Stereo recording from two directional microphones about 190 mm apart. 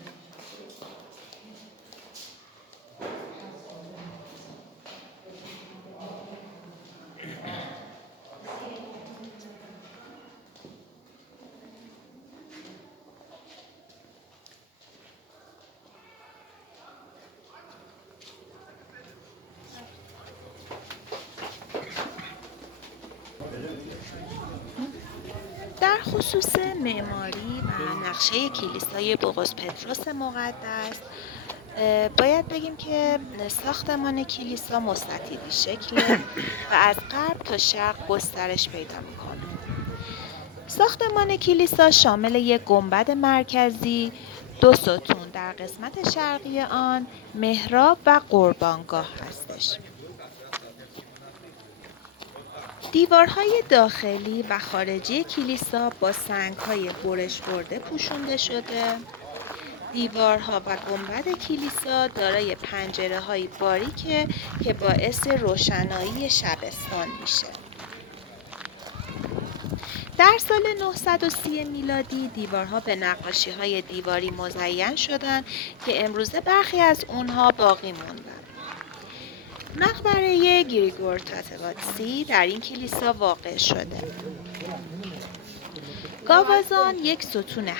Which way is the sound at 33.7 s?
50° left (ahead or behind).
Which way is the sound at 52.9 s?
55° left (ahead or behind).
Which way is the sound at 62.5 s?
55° left (ahead or behind).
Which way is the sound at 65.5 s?
45° left (ahead or behind).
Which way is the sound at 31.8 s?
55° left (ahead or behind).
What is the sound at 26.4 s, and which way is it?
Speech, 55° left (ahead or behind).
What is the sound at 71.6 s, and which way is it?
Speech, 55° left (ahead or behind).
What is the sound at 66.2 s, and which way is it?
A woman's voice, 45° left (ahead or behind).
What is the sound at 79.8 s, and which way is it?
Speech, 60° left (ahead or behind).